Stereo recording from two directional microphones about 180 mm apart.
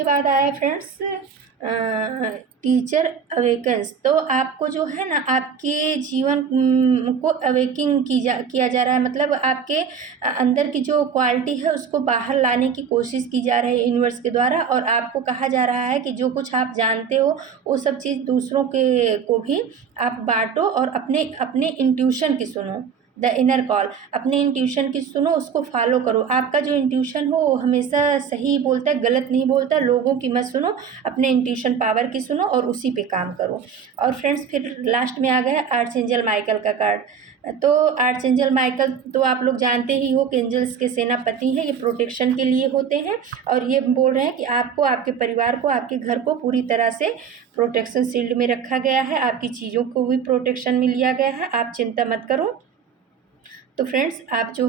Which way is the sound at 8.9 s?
40° right (ahead or behind).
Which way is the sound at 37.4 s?
45° right (ahead or behind).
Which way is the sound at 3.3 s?
40° right (ahead or behind).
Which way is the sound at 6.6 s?
40° right (ahead or behind).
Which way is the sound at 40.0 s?
45° right (ahead or behind).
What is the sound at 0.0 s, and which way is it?
A woman's voice, 50° right (ahead or behind).